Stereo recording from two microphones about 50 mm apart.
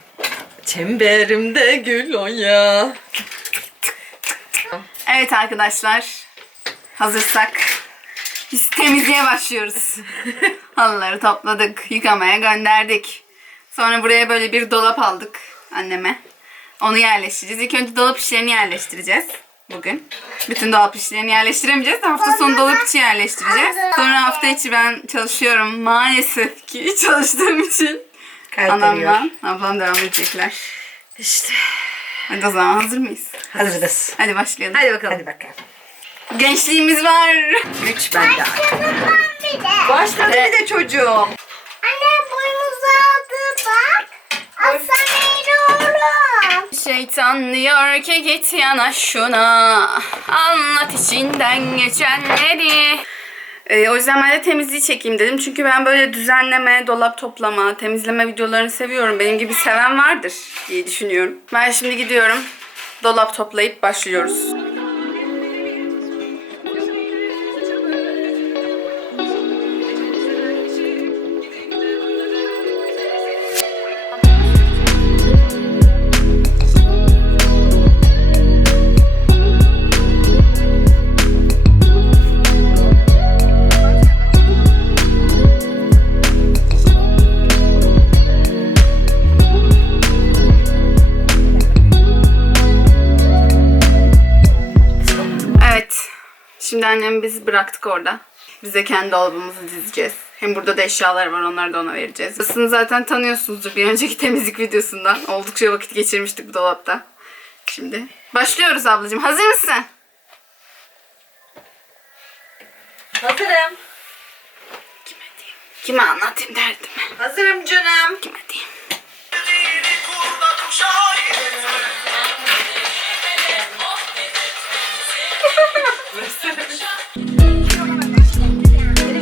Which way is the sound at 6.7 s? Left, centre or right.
Centre.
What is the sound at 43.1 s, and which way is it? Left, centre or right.
Child singing, centre.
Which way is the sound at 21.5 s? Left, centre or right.
Centre.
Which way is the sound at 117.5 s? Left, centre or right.
Centre.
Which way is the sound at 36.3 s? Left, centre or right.
Centre.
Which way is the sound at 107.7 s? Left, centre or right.
Centre.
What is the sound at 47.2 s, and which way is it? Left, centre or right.
A woman's voice, centre.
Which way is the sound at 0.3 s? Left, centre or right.
Centre.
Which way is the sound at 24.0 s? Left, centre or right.
Centre.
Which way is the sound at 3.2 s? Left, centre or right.
Centre.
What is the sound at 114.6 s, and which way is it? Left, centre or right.
Vehicle, centre.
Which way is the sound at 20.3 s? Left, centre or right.
Centre.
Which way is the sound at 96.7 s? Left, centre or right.
Centre.